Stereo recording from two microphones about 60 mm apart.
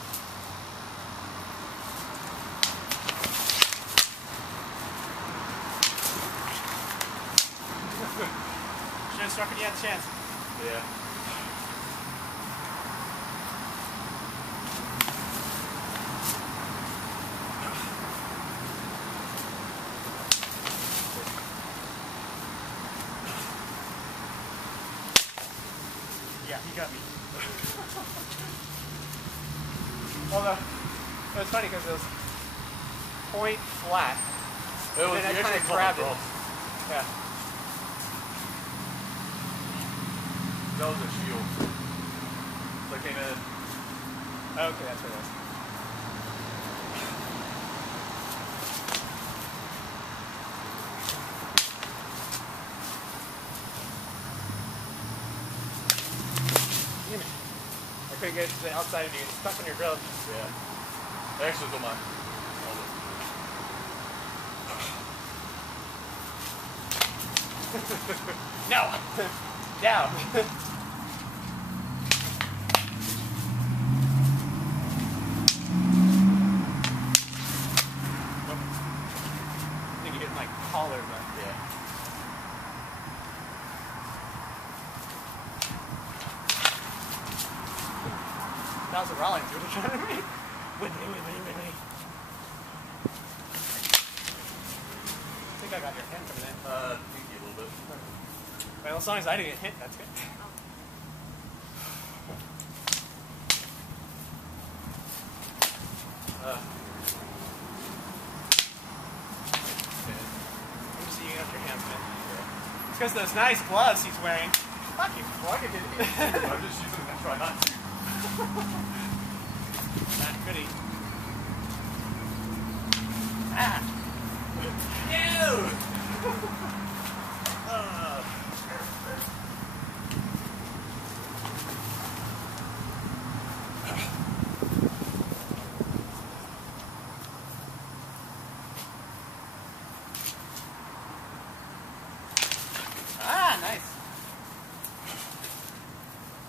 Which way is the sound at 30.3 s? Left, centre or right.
Centre.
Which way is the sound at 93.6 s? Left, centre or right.
Centre.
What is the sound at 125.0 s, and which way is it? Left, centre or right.
Music, left.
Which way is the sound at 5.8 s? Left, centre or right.
Centre.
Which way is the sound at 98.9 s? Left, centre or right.
Centre.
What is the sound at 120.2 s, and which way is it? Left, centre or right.
Speech, centre.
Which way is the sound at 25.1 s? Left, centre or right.
Centre.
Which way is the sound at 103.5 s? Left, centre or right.
Centre.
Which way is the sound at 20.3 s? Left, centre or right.
Centre.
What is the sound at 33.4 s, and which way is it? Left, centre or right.
Speech, centre.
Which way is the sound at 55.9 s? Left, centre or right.
Centre.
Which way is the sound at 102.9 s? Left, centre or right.
Centre.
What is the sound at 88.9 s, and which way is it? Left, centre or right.
Speech, centre.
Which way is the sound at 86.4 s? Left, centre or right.
Centre.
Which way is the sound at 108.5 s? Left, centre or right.
Centre.